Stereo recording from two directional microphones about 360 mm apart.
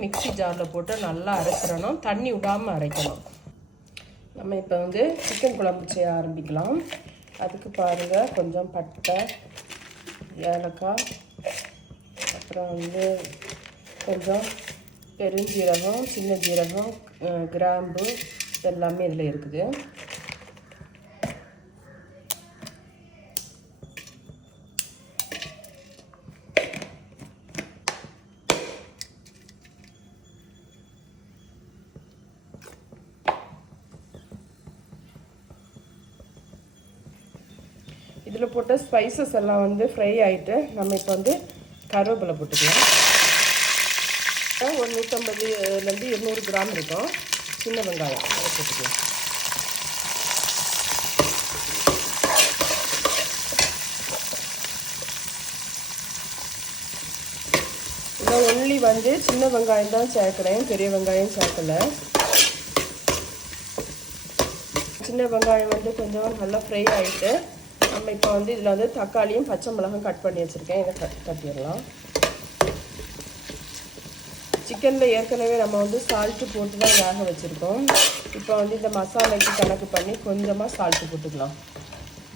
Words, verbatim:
Mixie ஜாரில் போட்டு நல்லா அரைச்சிடணும், தண்ணி விடாமல் அரைக்கணும். நம்ம இப்போ வந்து சிக்கன் குழம்பு செய்ய ஆரம்பிக்கலாம். அதுக்கு பாருங்கள், கொஞ்சம் பட்டை, ஏலக்காய், அப்புறம் வந்து கொஞ்சம் பெருஞ்சீரகம், சின்ன ஜீரகம், கிராம்பு எல்லாமே இதில் இருக்குது. இதில் போட்ட ஸ்பைசஸ் எல்லாம் வந்து ஃப்ரை ஆகிட்டு நம்ம இப்போ வந்து கருவேப்பிலை போட்டுக்கலாம். ஒரு நூற்றம்பதுலேருந்து இருநூறு கிராம் இருக்கும் சின்ன வெங்காயம், அதை போட்டுக்கலாம். நான் ஒன்லி வந்து சின்ன வெங்காயம் தான் சேர்க்குறேன், பெரிய வெங்காயம் சேர்க்கலை. சின்ன வெங்காயம் வந்து கொஞ்சம் நல்லா ஃப்ரை ஆகிட்டு நம்ம இப்போ வந்து இதில் வந்து தக்காளியும் பச்சை மிளகாயும் கட் பண்ணி வச்சுருக்கேன், இதை கட் கட்டிடலாம். சிக்கனில் ஏற்கனவே நம்ம வந்து சால்ட்டு போட்டு தான் வேக வச்சுருக்கோம். இப்போ வந்து இந்த மசாலாக்கு கணக்கு பண்ணி கொஞ்சமாக சால்ட்டு போட்டுக்கலாம்.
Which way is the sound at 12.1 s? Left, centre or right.
Centre.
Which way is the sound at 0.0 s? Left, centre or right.
Centre.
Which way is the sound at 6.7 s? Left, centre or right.
Centre.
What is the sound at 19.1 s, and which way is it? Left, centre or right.
Speech, right.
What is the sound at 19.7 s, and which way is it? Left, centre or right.
Shuffling cards, centre.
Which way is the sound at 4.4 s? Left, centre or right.
Centre.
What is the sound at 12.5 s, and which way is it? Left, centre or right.
Speech, centre.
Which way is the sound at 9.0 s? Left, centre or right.
Centre.